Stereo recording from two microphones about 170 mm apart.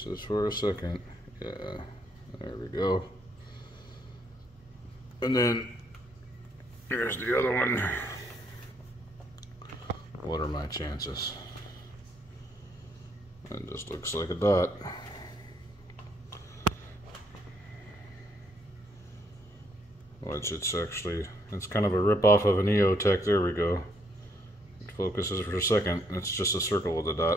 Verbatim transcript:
Just for a second. Yeah, there we go. And then here's the other one. What are my chances? It just looks like a dot. Which it's actually, it's kind of a rip-off of an EOTech. There we go. It focuses for a second. It's just a circle with a dot.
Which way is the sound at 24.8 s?
15° left (ahead or behind).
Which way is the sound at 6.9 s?
15° left (ahead or behind).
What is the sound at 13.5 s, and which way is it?
A man's voice, 15° left (ahead or behind).